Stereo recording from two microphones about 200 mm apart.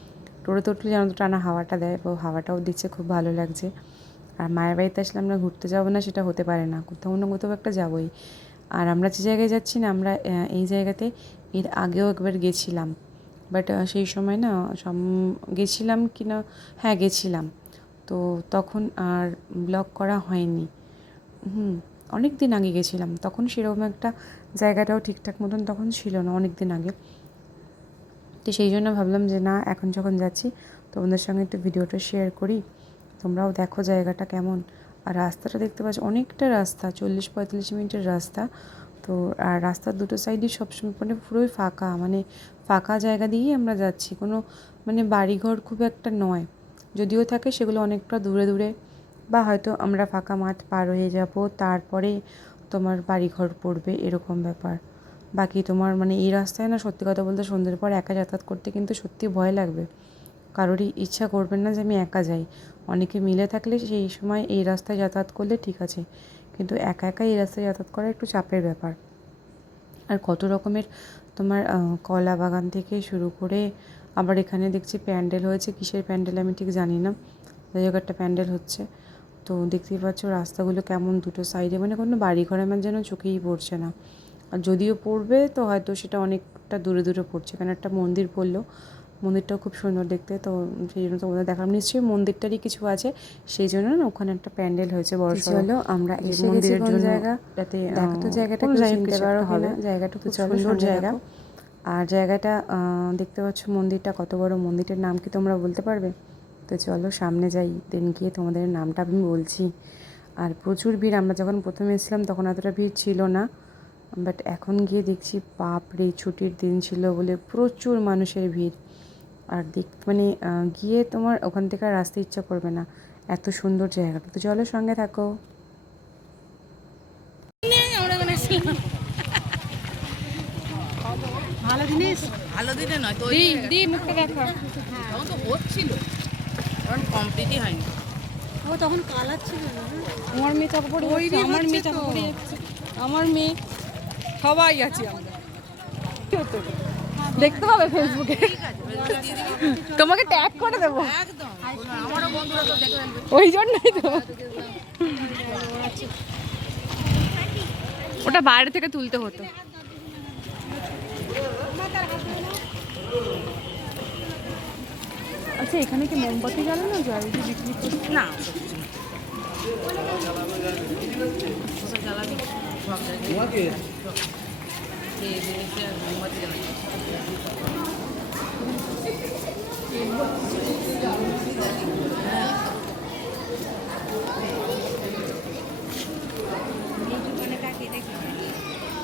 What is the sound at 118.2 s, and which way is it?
A woman's voice, 15° right (ahead or behind).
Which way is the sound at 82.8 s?
Centre (ahead or behind).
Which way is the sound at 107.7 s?
10° left (ahead or behind).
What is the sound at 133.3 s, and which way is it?
Speech, 20° left (ahead or behind).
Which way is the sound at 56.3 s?
15° right (ahead or behind).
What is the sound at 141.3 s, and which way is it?
Speech, 30° left (ahead or behind).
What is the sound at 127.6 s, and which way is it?
Music, 50° right (ahead or behind).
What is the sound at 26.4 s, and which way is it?
A woman's voice, 15° right (ahead or behind).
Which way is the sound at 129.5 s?
40° right (ahead or behind).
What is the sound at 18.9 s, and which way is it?
Speech, 20° right (ahead or behind).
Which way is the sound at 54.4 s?
10° right (ahead or behind).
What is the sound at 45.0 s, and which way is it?
A woman's voice, 20° right (ahead or behind).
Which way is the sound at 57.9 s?
15° right (ahead or behind).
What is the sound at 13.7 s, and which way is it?
Speech, 20° right (ahead or behind).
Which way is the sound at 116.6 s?
15° right (ahead or behind).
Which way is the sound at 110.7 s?
10° right (ahead or behind).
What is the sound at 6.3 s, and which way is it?
A woman's voice, 15° right (ahead or behind).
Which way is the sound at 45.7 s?
20° right (ahead or behind).